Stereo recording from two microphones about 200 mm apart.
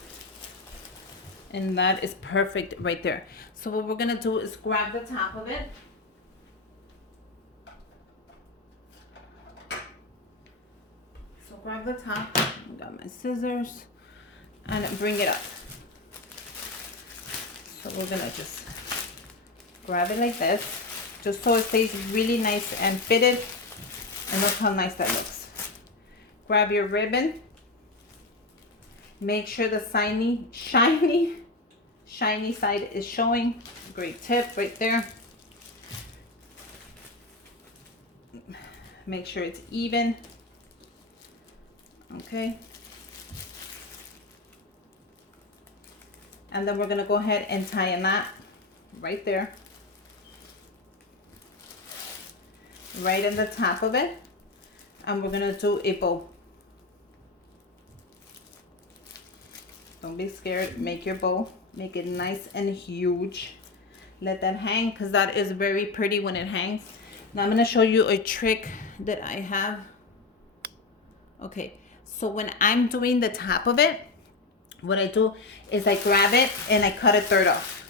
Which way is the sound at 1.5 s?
60° left (ahead or behind).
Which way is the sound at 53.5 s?
55° left (ahead or behind).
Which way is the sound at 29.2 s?
50° left (ahead or behind).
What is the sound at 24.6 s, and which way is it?
Speech, 50° left (ahead or behind).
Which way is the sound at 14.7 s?
60° left (ahead or behind).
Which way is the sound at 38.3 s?
55° left (ahead or behind).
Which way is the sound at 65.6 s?
40° left (ahead or behind).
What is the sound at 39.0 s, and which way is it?
Speech, 55° left (ahead or behind).